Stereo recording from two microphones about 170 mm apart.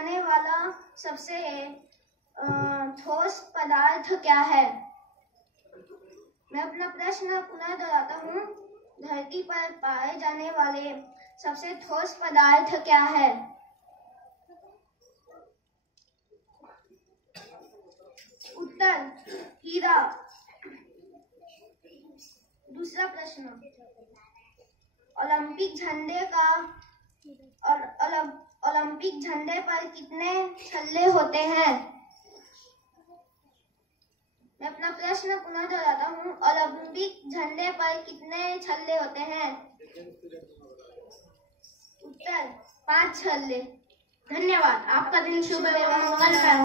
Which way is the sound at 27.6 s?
40° right (ahead or behind).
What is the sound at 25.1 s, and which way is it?
A woman's voice, 40° right (ahead or behind).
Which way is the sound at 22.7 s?
35° right (ahead or behind).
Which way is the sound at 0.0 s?
40° right (ahead or behind).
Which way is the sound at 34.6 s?
40° right (ahead or behind).